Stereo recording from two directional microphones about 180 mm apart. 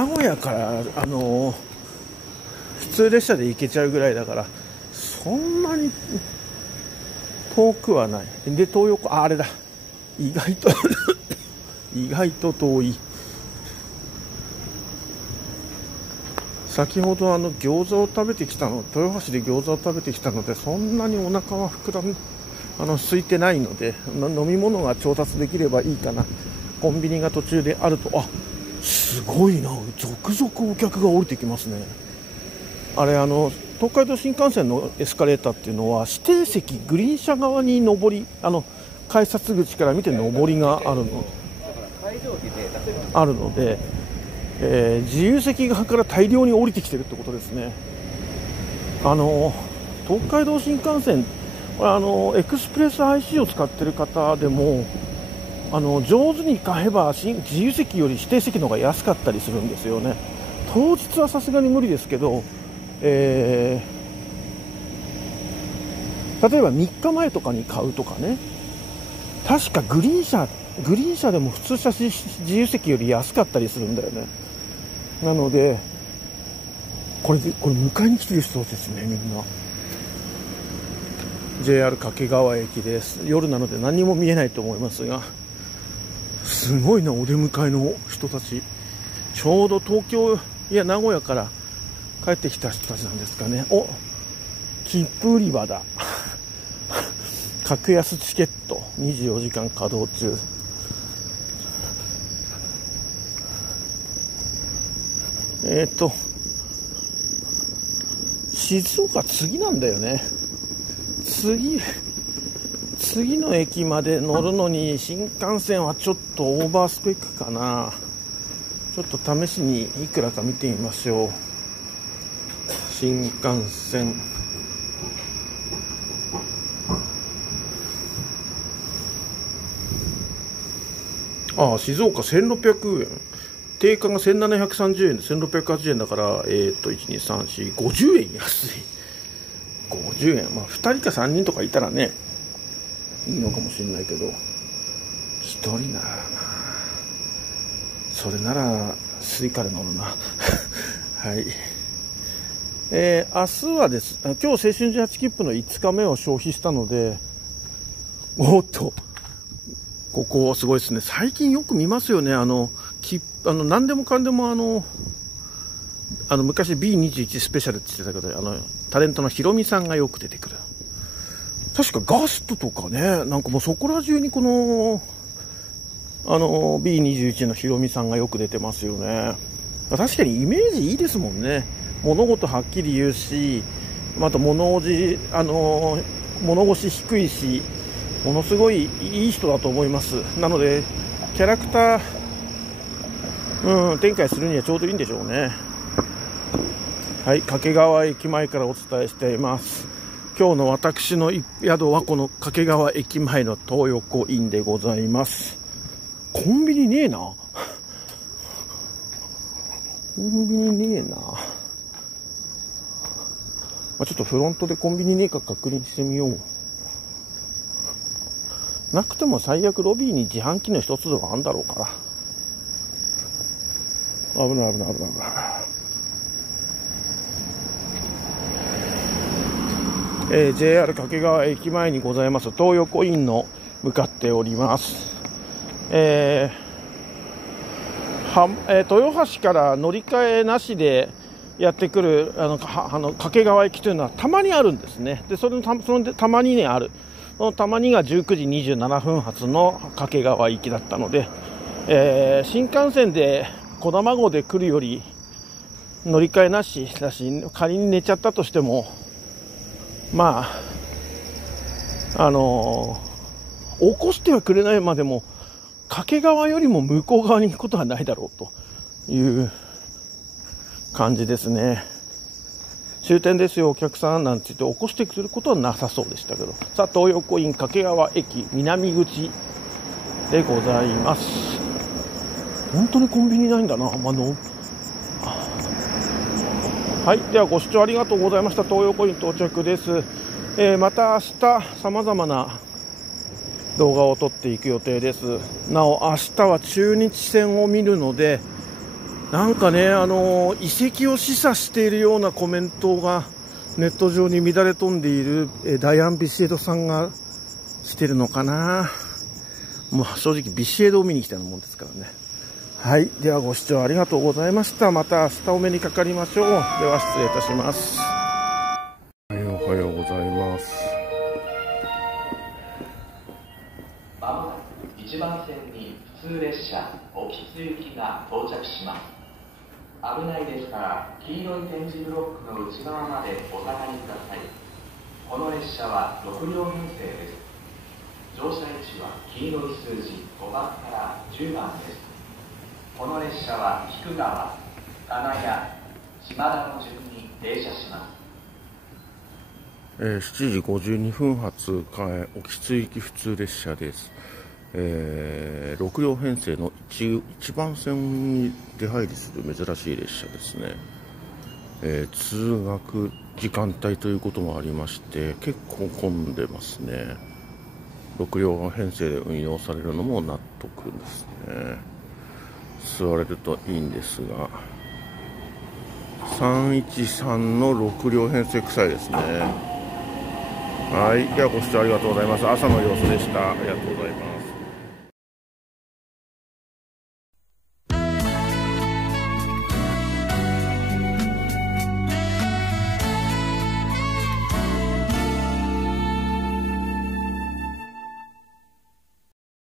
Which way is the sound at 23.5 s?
5° left (ahead or behind).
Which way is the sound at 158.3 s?
15° right (ahead or behind).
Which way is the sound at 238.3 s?
5° right (ahead or behind).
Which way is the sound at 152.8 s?
10° right (ahead or behind).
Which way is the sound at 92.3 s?
10° right (ahead or behind).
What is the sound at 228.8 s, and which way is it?
Vehicle, 45° right (ahead or behind).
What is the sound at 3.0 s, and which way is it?
Speech, 5° left (ahead or behind).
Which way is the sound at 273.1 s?
Centre (ahead or behind).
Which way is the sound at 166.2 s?
5° right (ahead or behind).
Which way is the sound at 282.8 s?
5° left (ahead or behind).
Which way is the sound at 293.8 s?
5° right (ahead or behind).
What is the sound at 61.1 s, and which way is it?
Speech, 20° right (ahead or behind).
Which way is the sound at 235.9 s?
Centre (ahead or behind).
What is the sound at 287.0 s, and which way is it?
Insect, 5° left (ahead or behind).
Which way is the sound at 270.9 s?
Centre (ahead or behind).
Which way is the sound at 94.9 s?
10° right (ahead or behind).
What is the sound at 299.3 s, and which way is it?
Insect, 5° left (ahead or behind).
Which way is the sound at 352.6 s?
10° left (ahead or behind).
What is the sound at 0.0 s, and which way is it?
Speech, 10° left (ahead or behind).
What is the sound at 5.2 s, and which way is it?
Speech, 15° left (ahead or behind).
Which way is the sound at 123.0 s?
5° left (ahead or behind).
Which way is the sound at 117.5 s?
5° left (ahead or behind).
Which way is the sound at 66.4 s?
20° left (ahead or behind).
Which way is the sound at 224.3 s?
45° left (ahead or behind).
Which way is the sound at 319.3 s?
5° left (ahead or behind).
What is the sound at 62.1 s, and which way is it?
Speech, 5° right (ahead or behind).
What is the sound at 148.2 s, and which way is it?
Speech, 5° right (ahead or behind).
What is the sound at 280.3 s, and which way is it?
Cricket, centre (ahead or behind).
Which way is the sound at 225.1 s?
10° left (ahead or behind).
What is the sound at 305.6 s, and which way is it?
Speech, 15° left (ahead or behind).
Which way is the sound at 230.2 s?
5° left (ahead or behind).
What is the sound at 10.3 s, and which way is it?
Speech, 5° right (ahead or behind).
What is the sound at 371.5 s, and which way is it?
Speech, 15° left (ahead or behind).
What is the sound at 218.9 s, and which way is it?
Insect, 15° right (ahead or behind).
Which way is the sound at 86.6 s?
10° left (ahead or behind).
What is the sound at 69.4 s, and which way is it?
Speech, 10° left (ahead or behind).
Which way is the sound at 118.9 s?
Centre (ahead or behind).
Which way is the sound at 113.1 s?
5° right (ahead or behind).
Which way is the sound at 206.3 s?
5° left (ahead or behind).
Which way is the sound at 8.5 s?
10° right (ahead or behind).